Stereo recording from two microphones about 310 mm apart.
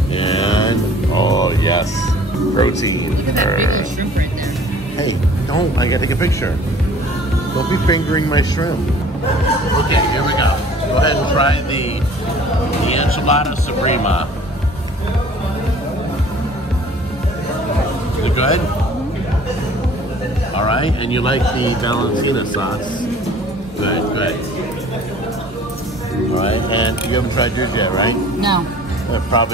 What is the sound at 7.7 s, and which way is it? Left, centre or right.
Speech, centre.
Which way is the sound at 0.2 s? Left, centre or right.
Centre.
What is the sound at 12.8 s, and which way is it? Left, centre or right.
Speech, left.